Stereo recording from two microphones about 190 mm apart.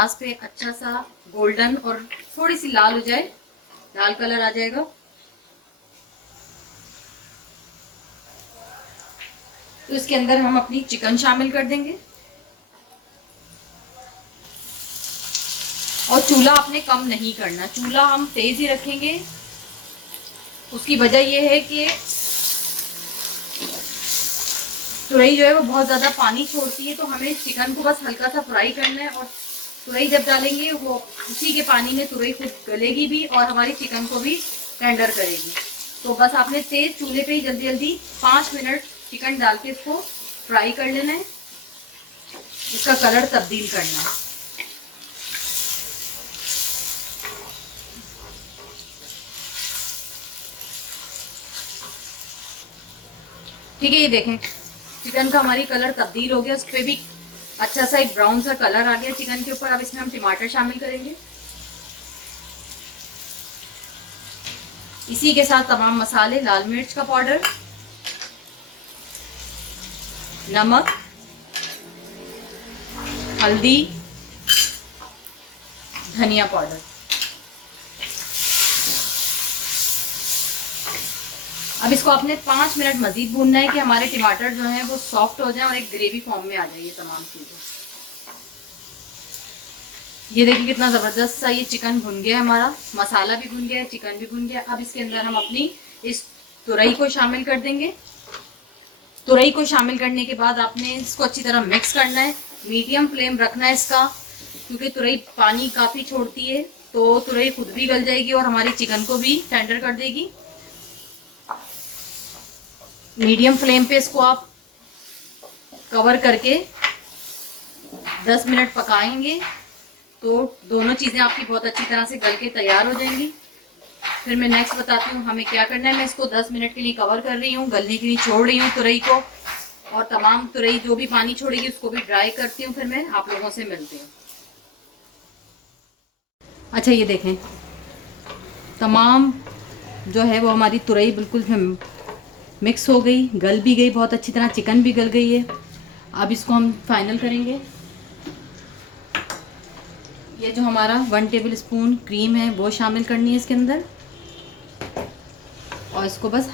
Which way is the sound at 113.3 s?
55° left (ahead or behind).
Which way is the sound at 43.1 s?
55° left (ahead or behind).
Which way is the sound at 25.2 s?
55° left (ahead or behind).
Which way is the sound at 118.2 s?
55° left (ahead or behind).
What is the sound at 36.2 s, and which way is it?
Speech, 55° left (ahead or behind).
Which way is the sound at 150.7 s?
60° left (ahead or behind).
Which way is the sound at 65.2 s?
60° left (ahead or behind).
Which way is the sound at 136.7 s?
55° left (ahead or behind).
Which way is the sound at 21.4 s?
55° left (ahead or behind).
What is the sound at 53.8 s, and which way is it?
Speech, 55° left (ahead or behind).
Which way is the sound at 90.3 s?
55° left (ahead or behind).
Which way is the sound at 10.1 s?
50° left (ahead or behind).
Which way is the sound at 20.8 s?
30° left (ahead or behind).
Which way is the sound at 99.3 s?
30° left (ahead or behind).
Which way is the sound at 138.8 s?
55° left (ahead or behind).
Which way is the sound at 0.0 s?
55° left (ahead or behind).